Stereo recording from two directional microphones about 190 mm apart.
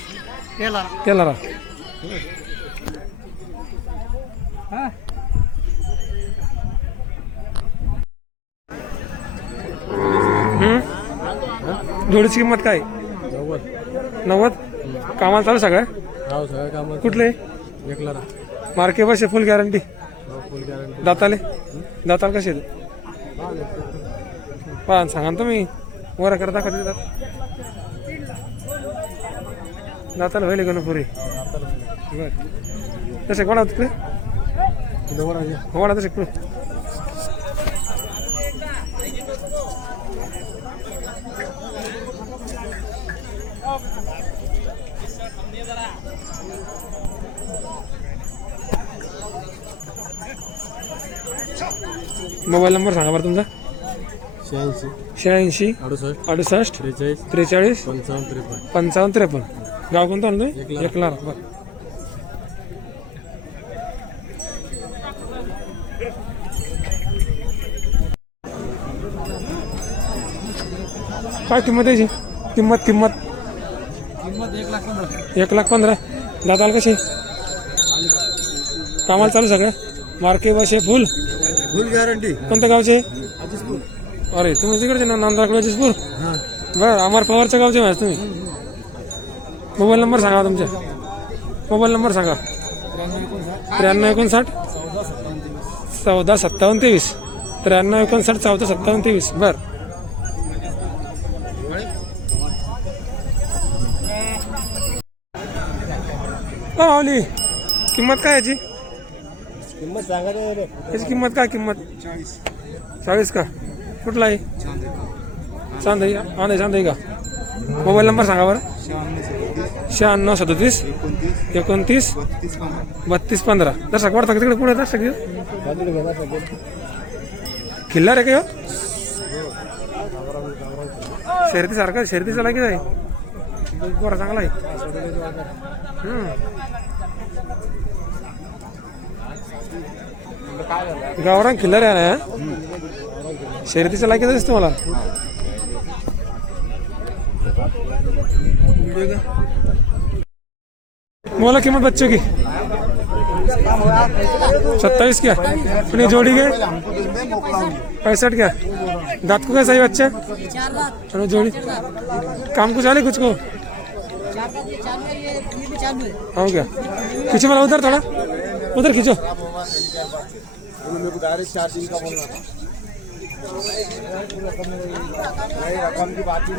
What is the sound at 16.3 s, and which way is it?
Speech, 25° left (ahead or behind).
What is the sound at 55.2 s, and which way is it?
Wind chime, 35° right (ahead or behind).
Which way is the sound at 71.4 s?
20° right (ahead or behind).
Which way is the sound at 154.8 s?
25° right (ahead or behind).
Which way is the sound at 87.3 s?
35° right (ahead or behind).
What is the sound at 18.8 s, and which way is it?
Speech, 15° right (ahead or behind).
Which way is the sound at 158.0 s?
15° right (ahead or behind).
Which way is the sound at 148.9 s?
65° right (ahead or behind).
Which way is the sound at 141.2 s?
15° right (ahead or behind).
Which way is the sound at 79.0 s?
35° right (ahead or behind).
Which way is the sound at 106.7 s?
20° right (ahead or behind).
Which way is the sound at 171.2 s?
35° left (ahead or behind).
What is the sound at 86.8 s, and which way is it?
Speech, 20° right (ahead or behind).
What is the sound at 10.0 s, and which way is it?
Cattle, 25° right (ahead or behind).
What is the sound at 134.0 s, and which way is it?
Speech, 15° right (ahead or behind).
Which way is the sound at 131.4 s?
10° right (ahead or behind).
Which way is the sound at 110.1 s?
40° left (ahead or behind).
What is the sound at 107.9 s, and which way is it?
Speech, 15° right (ahead or behind).